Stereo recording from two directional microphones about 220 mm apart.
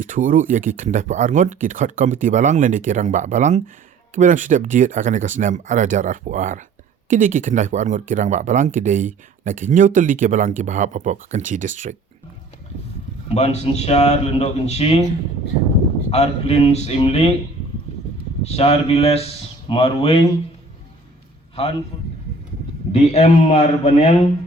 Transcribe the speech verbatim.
Ituru yaki kendai pa arngot kit khot komiti balang leni kirang ba balang kiberang sidap jiet akan ikasnam arajar arpuar. Kide ki kendai pa arngot kirang ba balang kidei nak nyau teli ke balang ki bahap apa Kenchi district. Ban sensyar lendok Kenchi Arklins Imli Syar Biles Marwing Han D M Marbaneng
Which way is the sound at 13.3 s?
30° left (ahead or behind).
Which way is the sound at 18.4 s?
30° left (ahead or behind).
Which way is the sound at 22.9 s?
25° left (ahead or behind).